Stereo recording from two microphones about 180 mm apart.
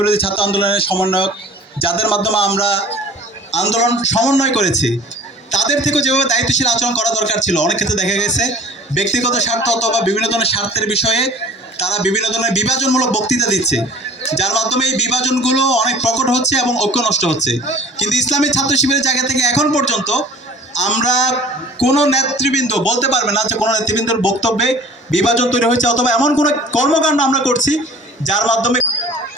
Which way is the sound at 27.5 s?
45° left (ahead or behind).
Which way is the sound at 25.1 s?
90° left.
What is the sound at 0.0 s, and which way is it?
A man's voice, 30° left (ahead or behind).